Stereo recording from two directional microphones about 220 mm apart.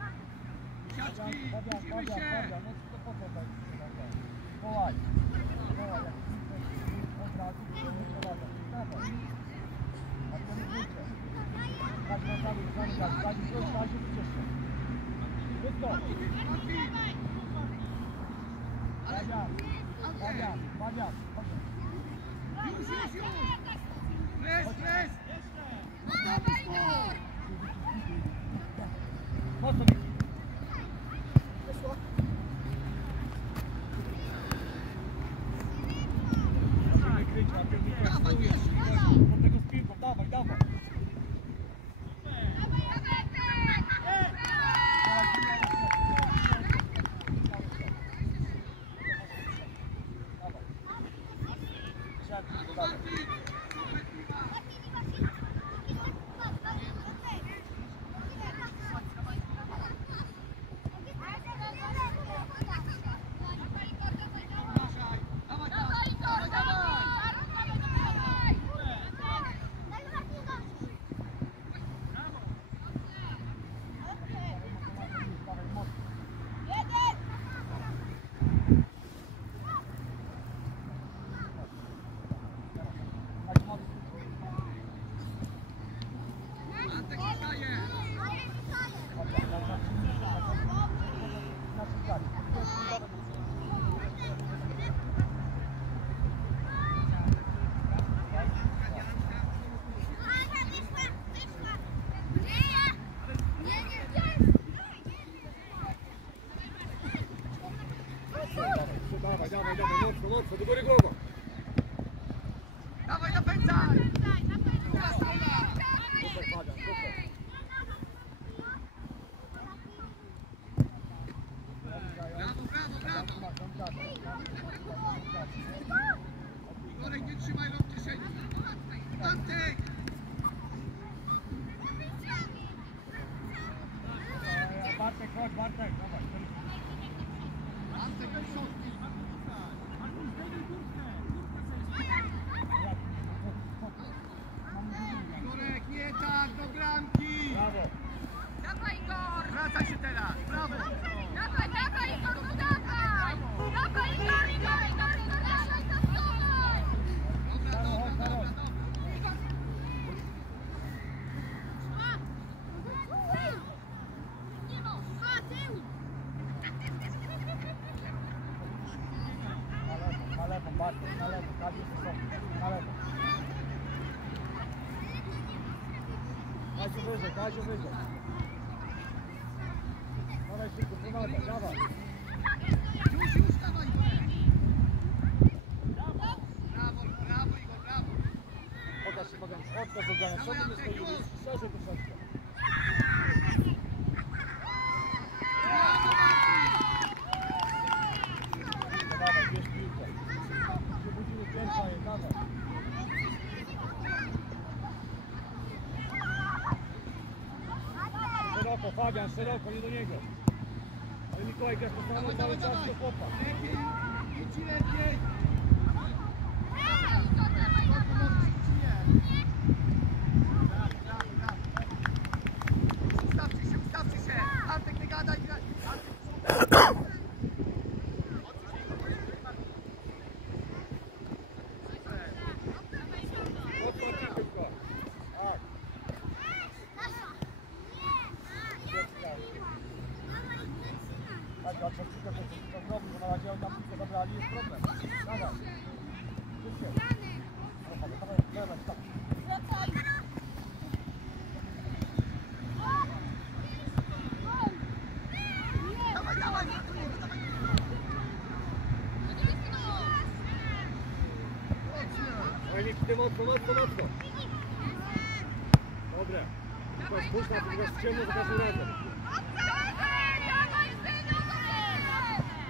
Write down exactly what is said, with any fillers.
Fabian, Fabian, Fabian, no to po co tak wołaj. Wołaj, jak od razu, to nie prowadzę. Dawaj. A to nie wrócę. Tak na zalu, zalu, zalu, zalu, zalu, zalu, wycieszcie. Wysko. Fabian, Fabian, Fabian, Fabian. Już, już, już. Pres, pres. No dawaj, Igor. Mocno mi. Wyszło. Musimy kryć na piłkę. Dawaj, wiesz. Do tego z piłką, dawaj, dawaj. Dawaj, dawaj, dawaj, mocno, mocno, do góry głową. Dawaj, napędzaj! Super, Fabian, super. Brawo, brawo, brawo! Igorek, nie trzymaj rąk w kieszeni. Antek! Bartek, chodź, Bartek, dawaj. Antek, wysoki. Igorek, nie tak, do bramki! Brawo! Dawaj, Igor! Wracaj się teraz, brawo! Dawaj, dawaj, Igor, no dawaj! Dawaj, Igor, Igor, Igor, Igor, dawaj, za sobą! Dobra, dobra, dobra, dobra! Na lewo, Bartek, na lewo, tak jest wysoko, na lewo. Dajcie wyżej, dajcie wyżej. Dawaj szybko, prowadź, dawaj. Już, już, dawaj, brawo, brawo, brawo, Igor, brawo. Pokaż się, Fabian, chodź do zadania, co ty nie stoimy? Szerzej troszeczkę. Dawaj, bierz piłkę. Przebudzimy pierwsza, je, dawaj. Szeroko, Fabian, szeroko, nie do niego. Ale Mikołaj grasz to samo cały czas do chłopa. Lepiej, idź lepiej. Ustawcie się, ustawcie się. Antek, nie gadaj, graj. Tak, a przez chwilę to zrobił, bo na razie oni nam tylko zabrali, jest problem. Dawaj. Szybciej. Dawaj, dawaj, dawaj, stop. Dawaj, dawaj, dawaj. Oj, ty mocno, mocno, mocno. Dobre. Spójrz na to, że jest ciemno za każdym razem.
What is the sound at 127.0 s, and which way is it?
Vehicle, 50° right (ahead or behind).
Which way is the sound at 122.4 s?
50° right (ahead or behind).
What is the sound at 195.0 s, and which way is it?
Run, 40° right (ahead or behind).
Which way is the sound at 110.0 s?
55° left (ahead or behind).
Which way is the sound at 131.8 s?
50° left (ahead or behind).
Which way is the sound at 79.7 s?
55° left (ahead or behind).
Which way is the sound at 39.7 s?
30° left (ahead or behind).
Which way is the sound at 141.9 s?
50° left (ahead or behind).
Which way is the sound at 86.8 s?
50° right (ahead or behind).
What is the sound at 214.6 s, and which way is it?
Speech, 30° right (ahead or behind).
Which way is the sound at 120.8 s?
10° left (ahead or behind).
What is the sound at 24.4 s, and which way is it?
Vehicle, 45° right (ahead or behind).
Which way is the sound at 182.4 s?
55° left (ahead or behind).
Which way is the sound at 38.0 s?
25° right (ahead or behind).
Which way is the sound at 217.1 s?
20° right (ahead or behind).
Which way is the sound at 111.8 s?
Centre (ahead or behind).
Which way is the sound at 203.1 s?
50° left (ahead or behind).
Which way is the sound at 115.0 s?
30° right (ahead or behind).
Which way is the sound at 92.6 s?
50° left (ahead or behind).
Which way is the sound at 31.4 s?
10° right (ahead or behind).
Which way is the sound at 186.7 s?
45° right (ahead or behind).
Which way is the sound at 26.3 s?
40° right (ahead or behind).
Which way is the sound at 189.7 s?
55° left (ahead or behind).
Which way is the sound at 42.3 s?
35° right (ahead or behind).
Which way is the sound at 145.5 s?
40° right (ahead or behind).